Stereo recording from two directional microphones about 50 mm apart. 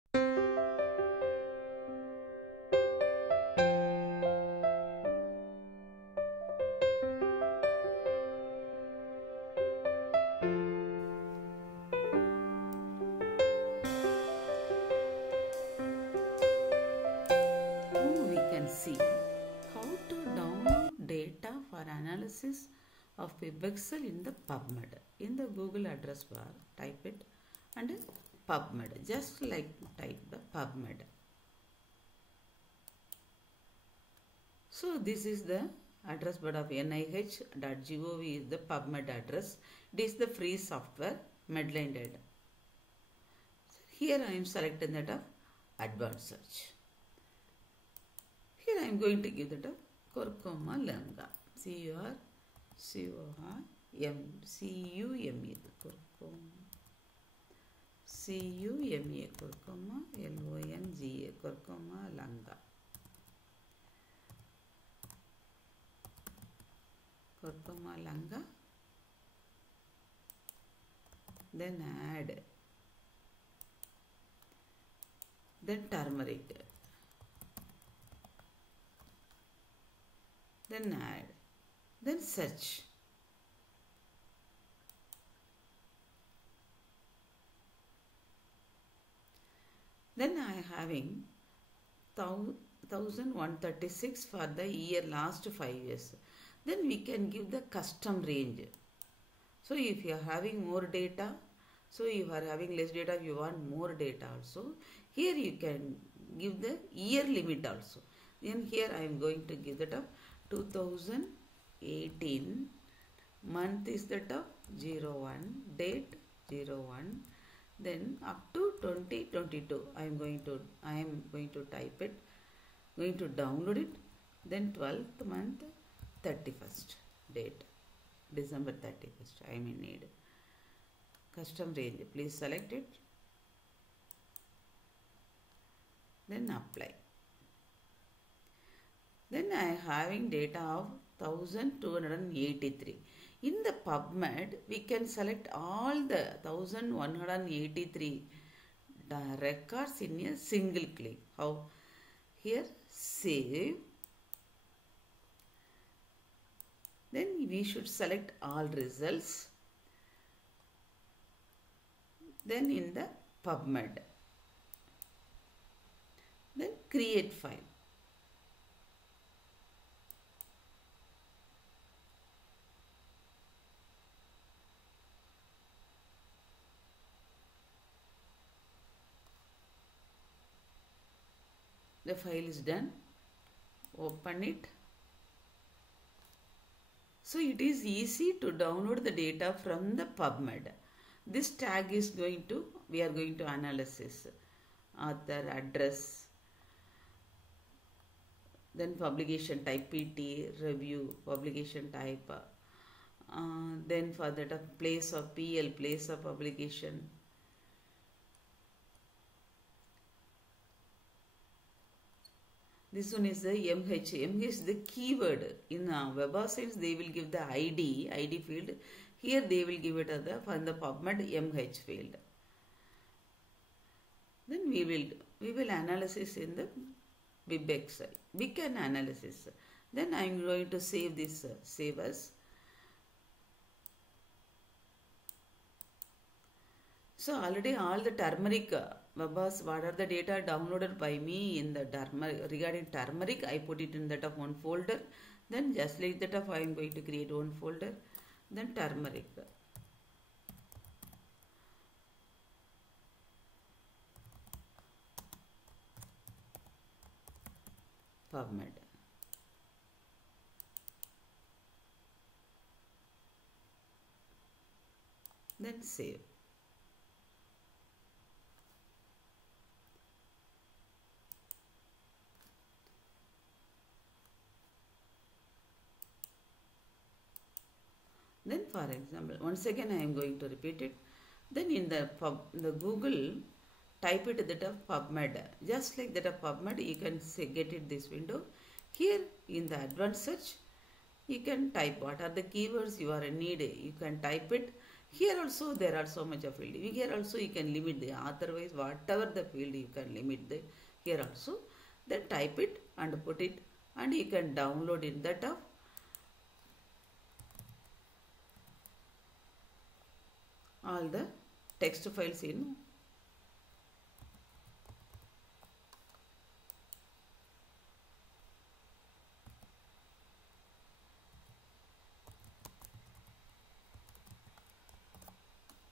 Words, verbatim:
See how to download data for analysis of PibExcel in the PubMed. In the Google address bar, type it and PubMed. Just like type the PubMed. So this is the address bar of N I H dot gov is the PubMed address. It is the free software Medline data. So here I am selecting that of advanced search. Here I am going to give that of Curcuma langa. C U R C O R M C U M E. Curcuma. C U M E. Curcuma L O N G A. Curcuma langa. Curcuma langa. Then add. Then turmeric. Then add, then search. Then I am having one thousand one hundred thirty-six for the year last five years. Then we can give the custom range. So if you are having more data, so if you are having less data, you want more data also. Here you can give the year limit also. Then here I am going to give that of two thousand eighteen, month is that of zero one, date zero one, then up to twenty twenty-two. I am going to I am going to type it, going to download it. Then twelfth month, thirty-first date, December thirty-first. I am in need. Custom range. Please select it. Then apply. Then I am having data of one thousand two hundred eighty-three. In the PubMed, we can select all the one thousand one hundred eighty-three records in a single click. How? Here, save. Then we should select all results. Then in the PubMed. Then create file. The file is done. Open it. So it is easy to download the data from the PubMed. This tag is going to, we are going to analysis. Author, address, then publication type, P T, review, publication type, uh, then for that uh, place of P L, place of publication. This one is the M H. M H is the keyword. In uh, Web of Science, they will give the I D, I D field. Here they will give it as the, for the PubMed M H field. Then we will, we will analysis in the WebExcel. We can analysis. Then I am going to save this, uh, save as. So already all the turmeric, uh, what are the data downloaded by me in the turmeric, regarding turmeric, I put it in that of one folder. Then just like that of I am going to create one folder. Then turmeric. PubMed. Then save. Then for example, once again I am going to repeat it. Then in the pub, the Google, type it that of PubMed. Just like that of PubMed, you can say, get it this window. Here in the advanced search, you can type what are the keywords you are in need. You can type it. Here also there are so much of field. Here also you can limit the otherwise whatever the field you can limit the here also. Then type it and put it, and you can download in that of all the text files in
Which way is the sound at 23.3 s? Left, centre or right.
Centre.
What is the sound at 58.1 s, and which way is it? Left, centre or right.
Speech, centre.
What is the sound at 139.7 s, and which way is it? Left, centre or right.
A woman's voice, centre.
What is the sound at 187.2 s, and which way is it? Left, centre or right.
Speech, centre.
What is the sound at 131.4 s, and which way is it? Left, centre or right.
Speech, centre.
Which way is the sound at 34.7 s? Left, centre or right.
Centre.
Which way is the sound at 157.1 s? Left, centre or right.
Centre.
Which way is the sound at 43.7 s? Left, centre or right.
Centre.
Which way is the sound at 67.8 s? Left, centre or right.
Centre.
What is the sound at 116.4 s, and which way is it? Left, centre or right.
Speech, centre.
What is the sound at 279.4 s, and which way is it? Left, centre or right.
Speech, centre.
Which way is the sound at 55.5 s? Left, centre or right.
Right.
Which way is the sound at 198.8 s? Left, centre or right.
Centre.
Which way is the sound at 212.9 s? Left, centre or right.
Centre.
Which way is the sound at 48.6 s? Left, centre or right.
Centre.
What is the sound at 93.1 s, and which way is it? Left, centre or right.
Speech, centre.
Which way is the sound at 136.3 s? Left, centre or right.
Centre.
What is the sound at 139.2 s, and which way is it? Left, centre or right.
Speech, centre.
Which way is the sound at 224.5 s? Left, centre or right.
Centre.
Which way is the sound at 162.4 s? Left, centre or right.
Centre.